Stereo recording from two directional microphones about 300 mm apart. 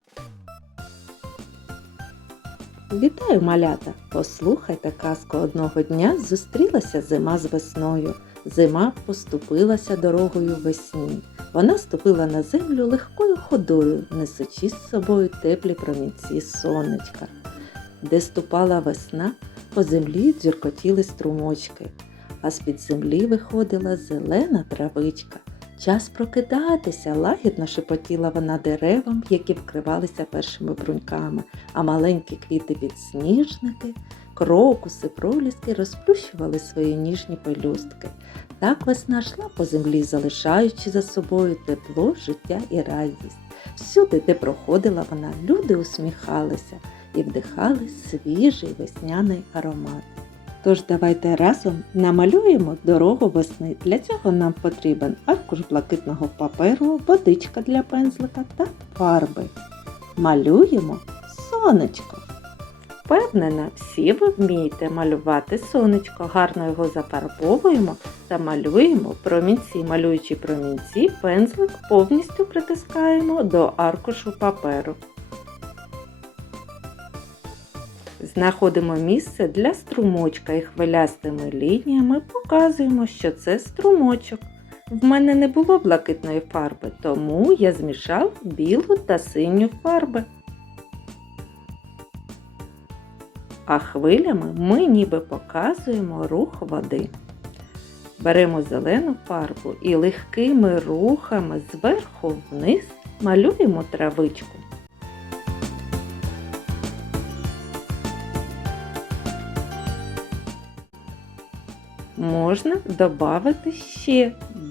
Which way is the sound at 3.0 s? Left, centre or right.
Left.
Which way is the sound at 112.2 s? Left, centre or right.
Centre.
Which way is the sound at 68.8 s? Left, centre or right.
Centre.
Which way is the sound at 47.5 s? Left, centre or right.
Centre.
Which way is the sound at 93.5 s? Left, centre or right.
Centre.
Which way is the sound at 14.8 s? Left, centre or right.
Centre.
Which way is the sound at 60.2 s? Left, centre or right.
Centre.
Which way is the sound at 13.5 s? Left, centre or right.
Centre.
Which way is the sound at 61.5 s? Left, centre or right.
Centre.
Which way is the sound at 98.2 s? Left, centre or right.
Centre.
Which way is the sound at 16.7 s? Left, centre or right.
Centre.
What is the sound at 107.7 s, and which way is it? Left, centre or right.
Music, centre.